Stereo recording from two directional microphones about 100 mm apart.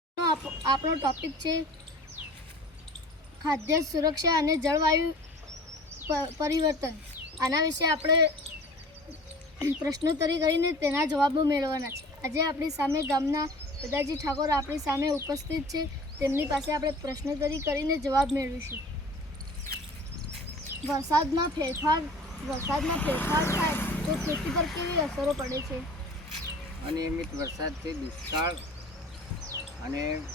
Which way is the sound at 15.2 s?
35° right (ahead or behind).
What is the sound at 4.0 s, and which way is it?
Speech, 35° right (ahead or behind).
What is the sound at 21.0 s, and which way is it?
Speech, 35° right (ahead or behind).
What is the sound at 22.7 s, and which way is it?
Speech, 5° left (ahead or behind).